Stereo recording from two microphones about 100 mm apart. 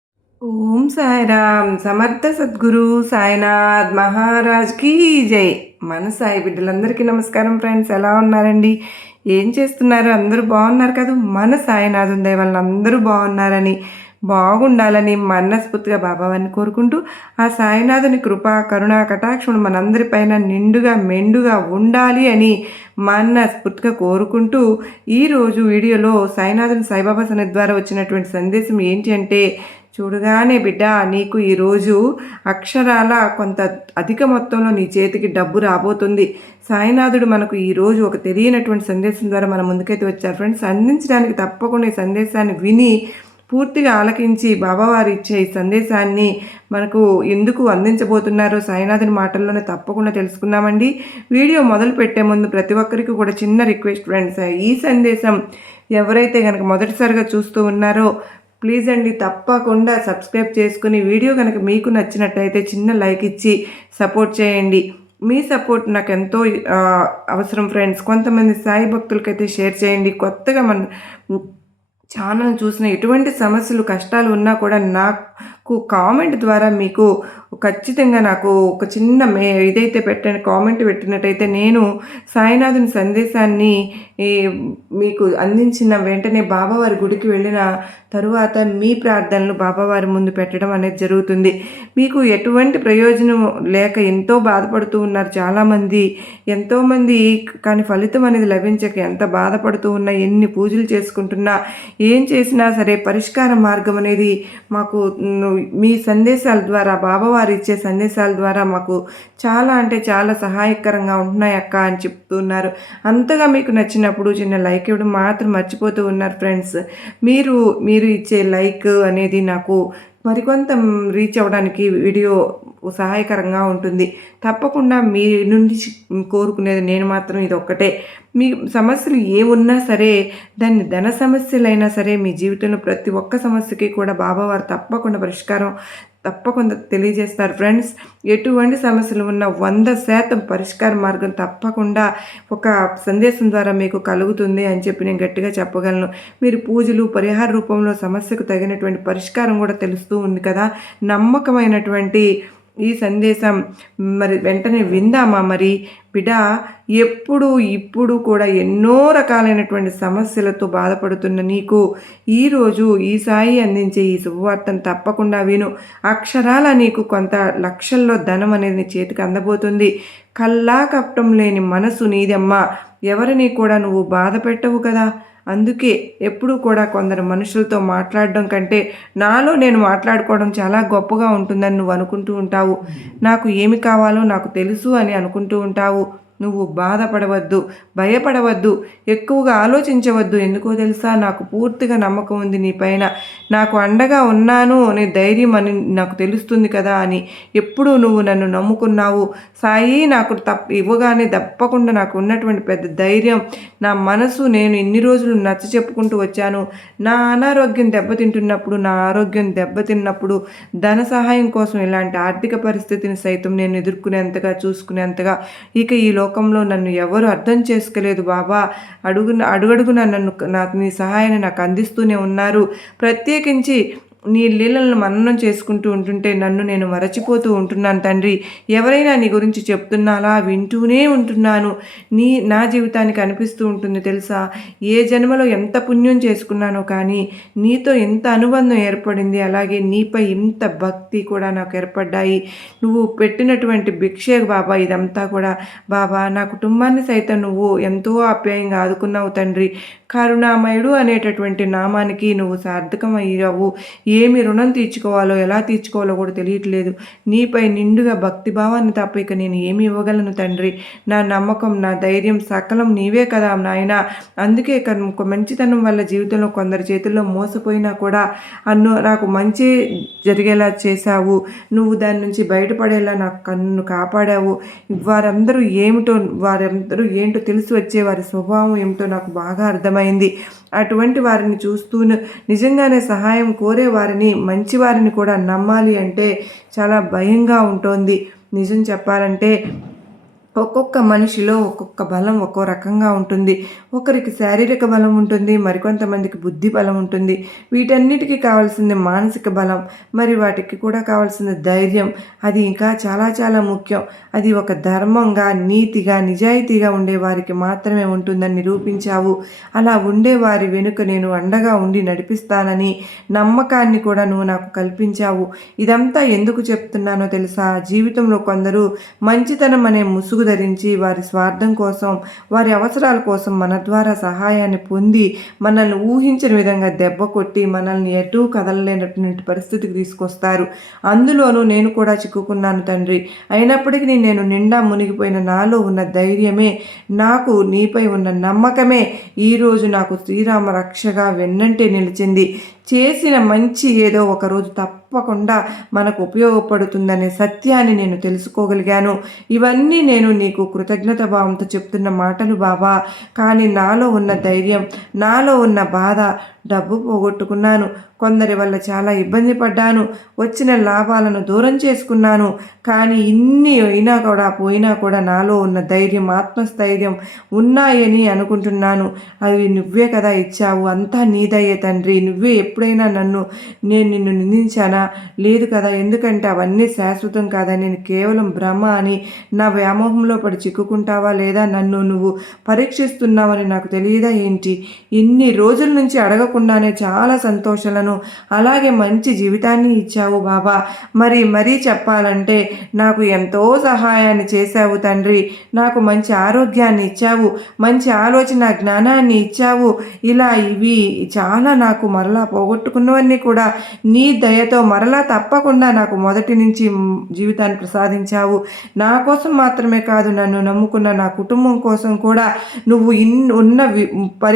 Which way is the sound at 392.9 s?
30° right (ahead or behind).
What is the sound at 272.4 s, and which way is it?
Speech, 40° right (ahead or behind).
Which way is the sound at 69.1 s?
10° right (ahead or behind).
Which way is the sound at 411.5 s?
35° right (ahead or behind).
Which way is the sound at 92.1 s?
25° right (ahead or behind).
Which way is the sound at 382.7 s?
40° right (ahead or behind).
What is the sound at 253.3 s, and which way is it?
Speech, 5° left (ahead or behind).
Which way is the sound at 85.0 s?
40° right (ahead or behind).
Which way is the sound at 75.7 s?
15° right (ahead or behind).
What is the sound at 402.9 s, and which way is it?
Speech, 35° right (ahead or behind).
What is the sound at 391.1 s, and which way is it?
A woman's voice, 30° right (ahead or behind).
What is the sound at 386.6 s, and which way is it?
A woman's voice, 60° right (ahead or behind).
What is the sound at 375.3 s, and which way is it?
A woman's voice, 55° right (ahead or behind).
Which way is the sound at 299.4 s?
35° right (ahead or behind).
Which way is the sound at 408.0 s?
35° right (ahead or behind).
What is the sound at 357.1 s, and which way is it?
Speech, 35° right (ahead or behind).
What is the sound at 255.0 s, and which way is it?
Speech, centre (ahead or behind).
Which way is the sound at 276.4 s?
25° right (ahead or behind).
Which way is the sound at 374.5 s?
35° right (ahead or behind).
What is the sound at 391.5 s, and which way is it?
Speech, 35° right (ahead or behind).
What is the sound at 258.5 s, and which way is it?
Speech, centre (ahead or behind).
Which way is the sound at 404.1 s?
50° right (ahead or behind).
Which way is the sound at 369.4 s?
55° right (ahead or behind).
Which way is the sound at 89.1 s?
25° right (ahead or behind).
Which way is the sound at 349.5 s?
50° right (ahead or behind).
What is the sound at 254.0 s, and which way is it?
Speech, 15° right (ahead or behind).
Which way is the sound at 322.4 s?
40° right (ahead or behind).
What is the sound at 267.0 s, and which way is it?
Speech, 30° right (ahead or behind).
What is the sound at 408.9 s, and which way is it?
Speech, 50° right (ahead or behind).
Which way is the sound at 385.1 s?
60° right (ahead or behind).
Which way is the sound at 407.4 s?
50° right (ahead or behind).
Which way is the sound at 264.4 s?
5° left (ahead or behind).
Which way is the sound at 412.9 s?
35° right (ahead or behind).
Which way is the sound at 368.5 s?
35° right (ahead or behind).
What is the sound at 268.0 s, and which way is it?
Speech, 20° right (ahead or behind).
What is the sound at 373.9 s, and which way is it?
A woman's voice, 55° right (ahead or behind).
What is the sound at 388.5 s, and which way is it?
A woman's voice, 55° right (ahead or behind).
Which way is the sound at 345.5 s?
40° right (ahead or behind).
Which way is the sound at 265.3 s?
15° right (ahead or behind).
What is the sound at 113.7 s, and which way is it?
Speech, 5° right (ahead or behind).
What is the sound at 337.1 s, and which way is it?
Speech, 35° right (ahead or behind).